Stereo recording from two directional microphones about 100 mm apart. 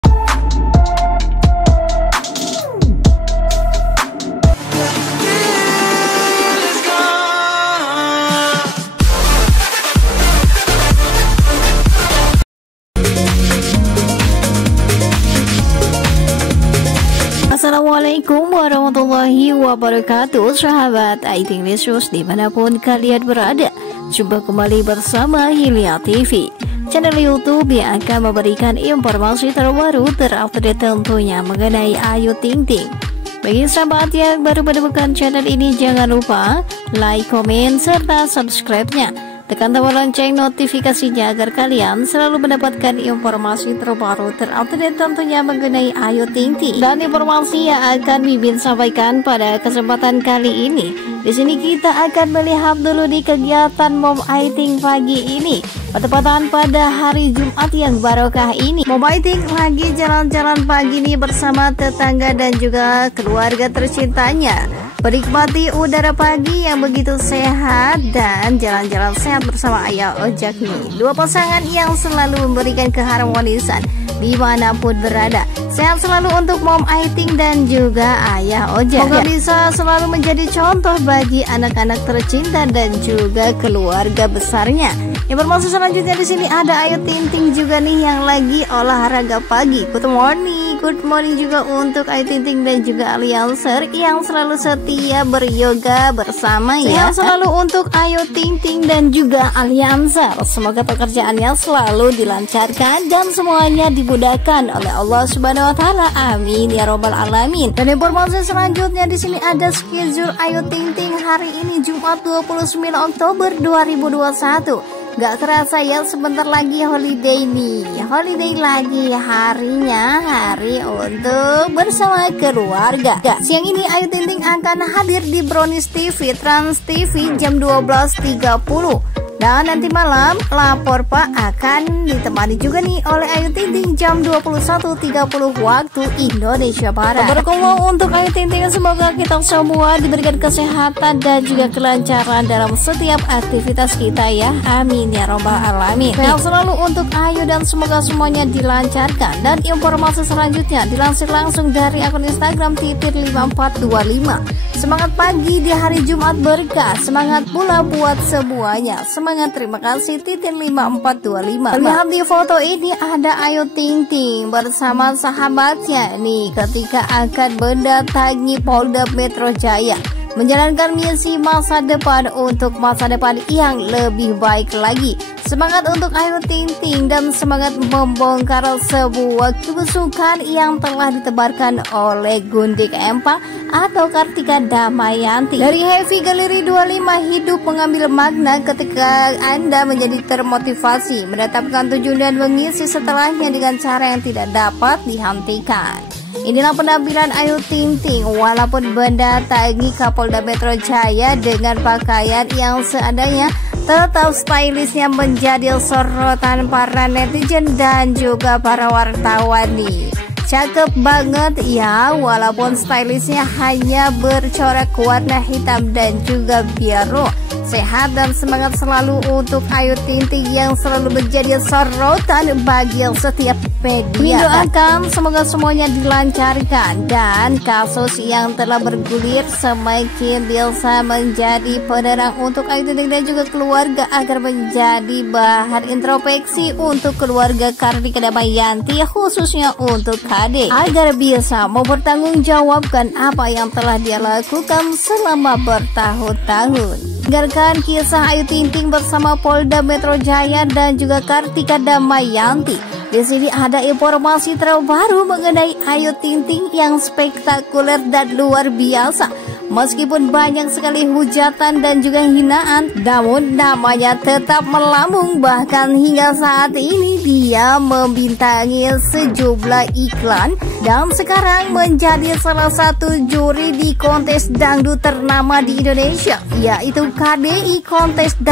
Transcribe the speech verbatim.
Assalamualaikum warahmatullahi wabarakatuh, sahabat I T News dimanapun kalian berada. Jumpa kembali bersama Hilya T V, channel YouTube yang akan memberikan informasi terbaru terupdate tentunya mengenai Ayu Ting Ting. Bagi sahabat yang baru menemukan channel ini, jangan lupa like, komen, serta subscribe-nya. Tekan tombol lonceng notifikasinya agar kalian selalu mendapatkan informasi terbaru terupdate tentunya mengenai Ayu Ting Ting. Dan informasi yang akan Mimin sampaikan pada kesempatan kali ini, di sini kita akan melihat dulu di kegiatan Mom Ayu Ting pagi ini. Bertepatan pada hari Jumat yang barokah ini, Mom Ayu Ting lagi jalan-jalan pagi ini bersama tetangga dan juga keluarga tercintanya, menikmati udara pagi yang begitu sehat dan jalan-jalan sehat bersama ayah ojek nih. Dua pasangan yang selalu memberikan keharmonisan dimanapun berada. Sehat selalu untuk Mom Ayu Ting dan juga ayah ojek. Semoga bisa selalu menjadi contoh bagi anak-anak tercinta dan juga keluarga besarnya. Informasi selanjutnya di sini ada Ayu Ting Ting juga nih yang lagi olahraga pagi. Good morning, good morning juga untuk Ayu Ting Ting dan juga Alianser yang selalu setia beryoga bersama ya. Sehat selalu untuk Ayu Ting Ting dan juga Alianser. Semoga pekerjaannya selalu dilancarkan dan semuanya dimudahkan oleh Allah Subhanahu wa taala. Amin ya robbal alamin. Dan informasi selanjutnya di sini ada schedule Ayu Ting Ting hari ini Jumat dua puluh sembilan Oktober dua ribu dua puluh satu. Gak kerasa ya, sebentar lagi holiday nih. Holiday lagi, harinya hari untuk bersama keluarga. Siang ini Ayu Ting Ting akan hadir di Brownies T V Trans T V jam dua belas tiga puluh. Dan nanti malam Lapor Pak akan ditemani juga nih oleh Ayu Ting Ting jam dua puluh satu tiga puluh waktu Indonesia Barat. Berkumul untuk Ayu Ting Ting, semoga kita semua diberikan kesehatan dan juga kelancaran dalam setiap aktivitas kita ya. Amin ya robbal alamin. Sehat selalu untuk Ayu dan semoga semuanya dilancarkan. Dan informasi selanjutnya dilansir langsung dari akun Instagram titik lima empat dua lima. Semangat pagi di hari Jumat berkah, semangat pula buat semuanya. Semangat, terima kasih titik lima empat dua lima. Lihat di foto ini ada Ayu Ting Ting bersama sahabatnya nih ketika akan mendatangi Polda Metro Jaya, menjalankan misi masa depan untuk masa depan yang lebih baik lagi. Semangat untuk Ayu Ting Ting dan semangat membongkar sebuah kebusukan yang telah ditebarkan oleh Gundik Empa atau Kartika Damayanti. Dari Heavy Galeri dua puluh lima, hidup mengambil makna ketika Anda menjadi termotivasi, menetapkan tujuan dan mengisi setelahnya dengan cara yang tidak dapat dihentikan. Inilah penampilan Ayu Ting Ting walaupun mendatangi Kapolda Metro Jaya dengan pakaian yang seadanya, tetap stylishnya menjadi sorotan para netizen dan juga para wartawan nih. Cakep banget ya, walaupun stylishnya hanya bercorak warna hitam dan juga biru. Sehat dan semangat selalu untuk Ayu Ting Ting yang selalu menjadi sorotan bagi setiap media. Doakan semoga semuanya dilancarkan dan kasus yang telah bergulir semakin bisa menjadi penerang untuk Ayu Ting Ting dan juga keluarga agar menjadi bahan introspeksi untuk keluarga Kartika Damayanti, khususnya untuk K D, agar bisa mempertanggungjawabkan apa yang telah dia lakukan selama bertahun-tahun. Dengarkan kisah Ayu Ting Ting bersama Polda Metro Jaya dan juga Kartika Damayanti. Di sini ada informasi terbaru mengenai Ayu Ting Ting yang spektakuler dan luar biasa. Meskipun banyak sekali hujatan dan juga hinaan, namun namanya tetap melambung. Bahkan hingga saat ini dia membintangi sejumlah iklan dan sekarang menjadi salah satu juri di kontes dangdut ternama di Indonesia, yaitu K D I Kontes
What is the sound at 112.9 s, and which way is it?
A woman's voice, 35° left (ahead or behind).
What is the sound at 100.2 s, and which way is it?
Speech, 75° left (ahead or behind).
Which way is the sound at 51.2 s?
50° left (ahead or behind).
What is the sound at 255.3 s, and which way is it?
A woman's voice, 45° left (ahead or behind).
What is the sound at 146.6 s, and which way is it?
Speech, 40° left (ahead or behind).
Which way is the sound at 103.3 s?
55° left (ahead or behind).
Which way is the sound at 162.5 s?
35° left (ahead or behind).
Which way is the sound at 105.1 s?
45° left (ahead or behind).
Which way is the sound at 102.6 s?
90° left.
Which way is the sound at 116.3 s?
35° left (ahead or behind).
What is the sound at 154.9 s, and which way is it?
Music, 30° left (ahead or behind).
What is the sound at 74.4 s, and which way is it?
Speech, 35° left (ahead or behind).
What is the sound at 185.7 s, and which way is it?
Speech, 45° left (ahead or behind).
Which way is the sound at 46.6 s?
60° left (ahead or behind).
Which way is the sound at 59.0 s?
30° left (ahead or behind).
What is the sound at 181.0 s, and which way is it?
Music, 40° left (ahead or behind).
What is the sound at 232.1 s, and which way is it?
A woman's voice, 40° left (ahead or behind).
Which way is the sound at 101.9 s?
55° left (ahead or behind).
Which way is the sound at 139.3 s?
55° left (ahead or behind).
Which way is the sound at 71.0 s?
30° left (ahead or behind).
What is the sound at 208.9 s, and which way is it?
A woman's voice, 30° left (ahead or behind).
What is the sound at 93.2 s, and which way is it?
A woman's voice, 35° left (ahead or behind).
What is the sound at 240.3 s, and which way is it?
A woman's voice, 45° left (ahead or behind).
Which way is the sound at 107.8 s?
35° left (ahead or behind).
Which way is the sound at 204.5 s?
25° left (ahead or behind).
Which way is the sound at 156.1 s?
40° left (ahead or behind).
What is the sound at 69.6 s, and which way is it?
Music, 30° left (ahead or behind).